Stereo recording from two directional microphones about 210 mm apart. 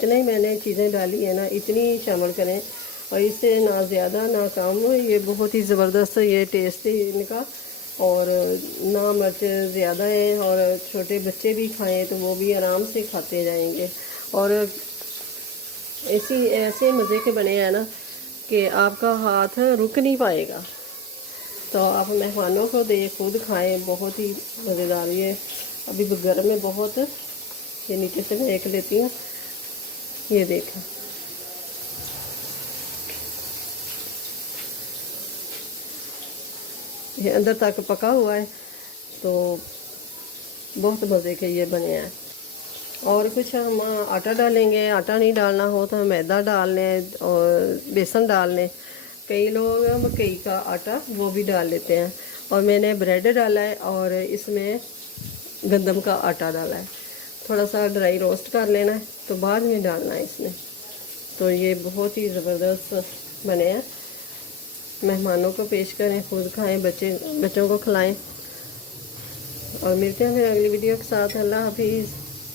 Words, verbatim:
इतना ही मैंने चीज़ें डाली है ना, इतनी शामिल करें और इससे ना ज़्यादा ना कम। ये बहुत ही ज़बरदस्त ये टेस्ट है इनका, और ना मिर्च ज़्यादा है, और छोटे बच्चे भी खाएं तो वो भी आराम से खाते जाएंगे। और ऐसी ऐसे मज़े के बने हैं ना कि आपका हाथ रुक नहीं पाएगा। तो आप मेहमानों को दे, खुद खाएं, बहुत ही मज़ेदार। ये अभी गर्म में बहुत, ये नीचे से मैं देख लेती हूँ, ये देखा ये अंदर तक पका हुआ है, तो बहुत मज़े के ये बने हैं। और कुछ हम आटा डालेंगे, आटा नहीं डालना हो तो हम मैदा डाल लें और बेसन डाल लें। कई लोग मकई का आटा वो भी डाल लेते हैं, और मैंने ब्रेड डाला है और इसमें गंदम का आटा डाला है। थोड़ा सा ड्राई रोस्ट कर लेना है, तो बाद में डालना है इसमें। तो ये बहुत ही ज़बरदस्त बने हैं। मेहमानों को पेश करें, खुद खाएं, बच्चे बच्चों को खिलाएं। और मिलते हैं फिर अगली वीडियो के साथ। अल्लाह हाफिज़।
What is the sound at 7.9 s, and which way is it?
Speech, 40° left (ahead or behind).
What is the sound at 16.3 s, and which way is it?
Speech, 50° right (ahead or behind).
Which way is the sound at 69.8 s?
55° left (ahead or behind).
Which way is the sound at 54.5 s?
55° left (ahead or behind).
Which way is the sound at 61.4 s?
55° left (ahead or behind).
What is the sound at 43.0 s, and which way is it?
Speech, 50° left (ahead or behind).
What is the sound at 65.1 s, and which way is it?
Speech, 55° left (ahead or behind).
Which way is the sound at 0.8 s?
50° left (ahead or behind).